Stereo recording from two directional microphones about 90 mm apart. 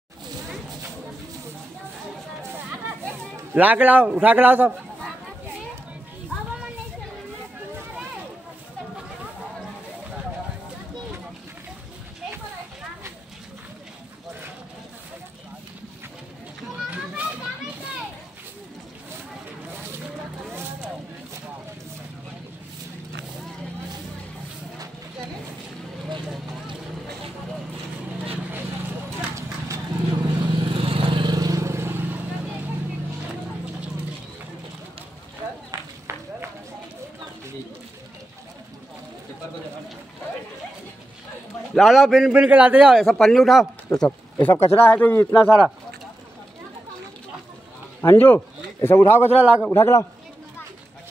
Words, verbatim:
ला के लाओ, उठा के लाओ सब। ला लो, बिन बिन के लाते जाओ। सब पन्नी उठाओ। तो सब ये सब कचरा है, तो इतना सारा। अंजू ये सब उठाओ कचरा, ला उठा के लाओ।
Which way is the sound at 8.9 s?
10° right (ahead or behind).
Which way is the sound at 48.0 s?
25° left (ahead or behind).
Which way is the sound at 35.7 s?
45° right (ahead or behind).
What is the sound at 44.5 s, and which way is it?
Speech, 25° left (ahead or behind).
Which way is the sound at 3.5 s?
20° right (ahead or behind).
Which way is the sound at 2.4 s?
25° right (ahead or behind).